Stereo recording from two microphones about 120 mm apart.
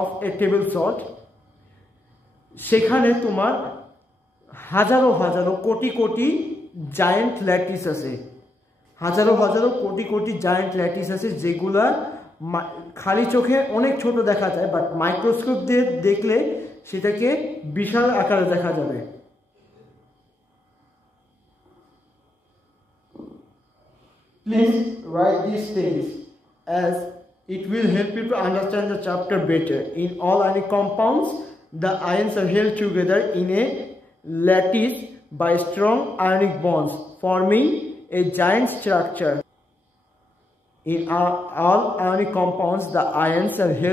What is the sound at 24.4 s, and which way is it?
A man's voice, 5° right (ahead or behind).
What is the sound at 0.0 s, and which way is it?
Speech, 15° left (ahead or behind).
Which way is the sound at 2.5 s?
15° left (ahead or behind).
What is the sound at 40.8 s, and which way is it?
A man's voice, 15° left (ahead or behind).